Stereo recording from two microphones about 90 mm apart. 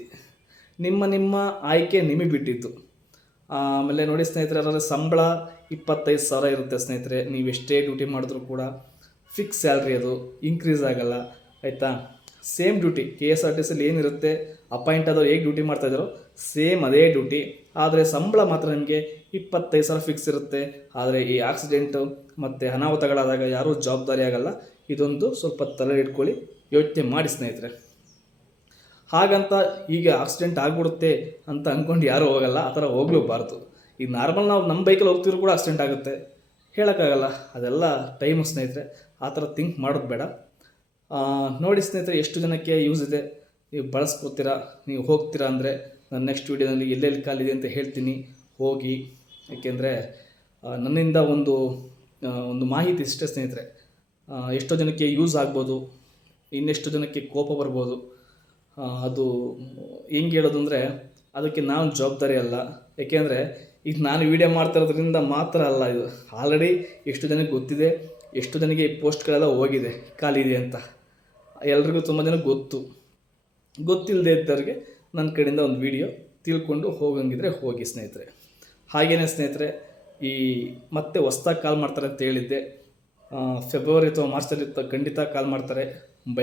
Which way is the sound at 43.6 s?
35° left (ahead or behind).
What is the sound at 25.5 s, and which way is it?
Speech, 25° left (ahead or behind).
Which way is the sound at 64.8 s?
35° left (ahead or behind).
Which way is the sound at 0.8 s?
40° left (ahead or behind).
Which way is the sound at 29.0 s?
35° left (ahead or behind).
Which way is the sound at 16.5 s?
25° left (ahead or behind).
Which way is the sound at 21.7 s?
35° left (ahead or behind).